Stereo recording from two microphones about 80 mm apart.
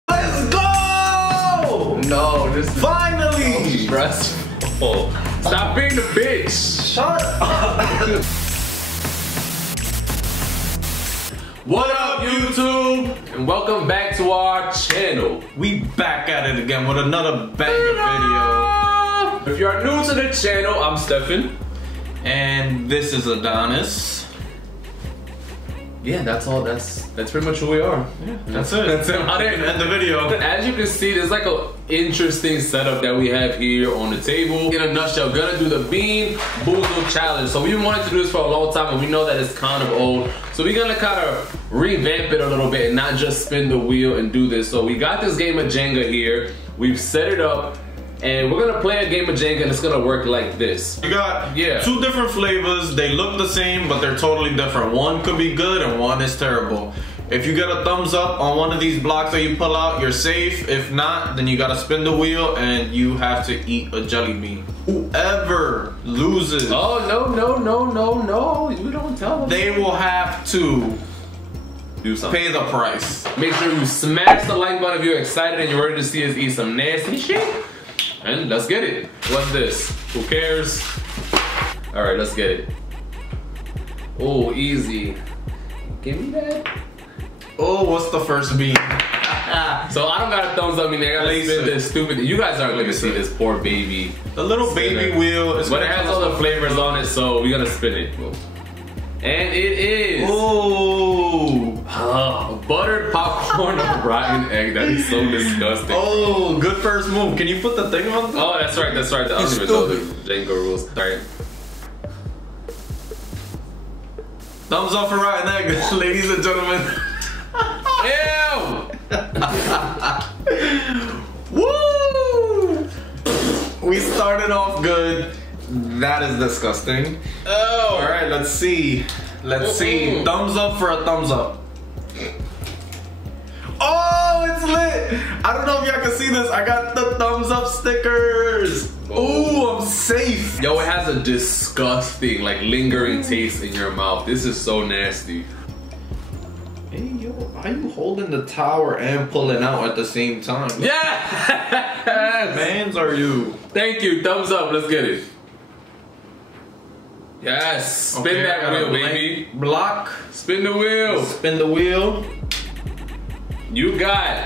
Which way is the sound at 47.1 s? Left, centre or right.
Centre.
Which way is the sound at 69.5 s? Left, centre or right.
Centre.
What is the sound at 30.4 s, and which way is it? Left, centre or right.
Speech, centre.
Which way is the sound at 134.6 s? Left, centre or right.
Centre.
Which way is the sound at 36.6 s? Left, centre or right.
Centre.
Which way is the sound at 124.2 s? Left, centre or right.
Centre.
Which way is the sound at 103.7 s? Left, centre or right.
Centre.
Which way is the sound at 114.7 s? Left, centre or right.
Centre.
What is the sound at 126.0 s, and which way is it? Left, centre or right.
A man's voice, centre.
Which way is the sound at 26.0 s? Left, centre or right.
Centre.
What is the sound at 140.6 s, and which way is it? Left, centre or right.
Music, centre.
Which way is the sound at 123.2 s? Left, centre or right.
Centre.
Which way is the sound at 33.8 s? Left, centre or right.
Centre.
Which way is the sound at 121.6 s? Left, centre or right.
Centre.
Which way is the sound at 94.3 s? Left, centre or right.
Centre.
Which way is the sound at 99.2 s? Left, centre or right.
Centre.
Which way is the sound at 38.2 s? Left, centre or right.
Centre.